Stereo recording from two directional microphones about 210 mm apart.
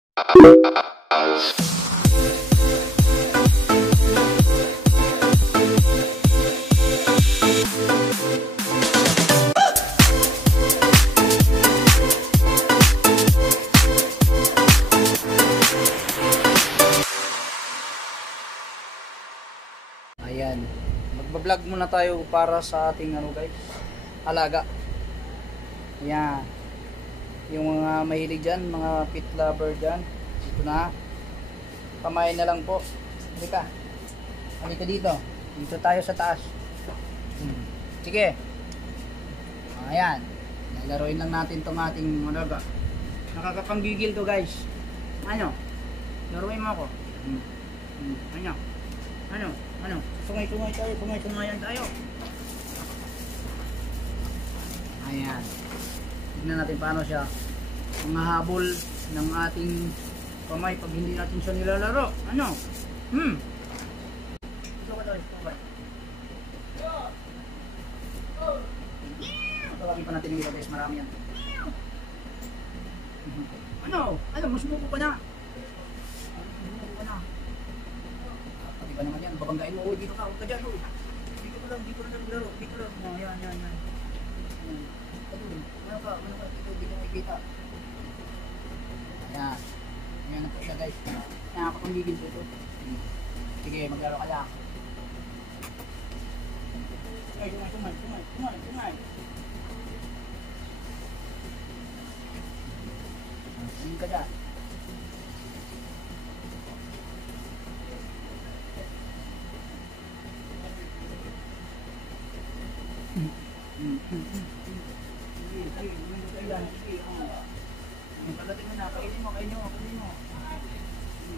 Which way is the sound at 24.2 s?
Centre (ahead or behind).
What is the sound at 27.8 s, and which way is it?
Speech, centre (ahead or behind).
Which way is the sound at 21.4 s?
Centre (ahead or behind).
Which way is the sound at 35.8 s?
5° right (ahead or behind).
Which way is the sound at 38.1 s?
5° left (ahead or behind).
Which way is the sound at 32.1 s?
5° right (ahead or behind).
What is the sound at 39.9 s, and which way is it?
Speech, centre (ahead or behind).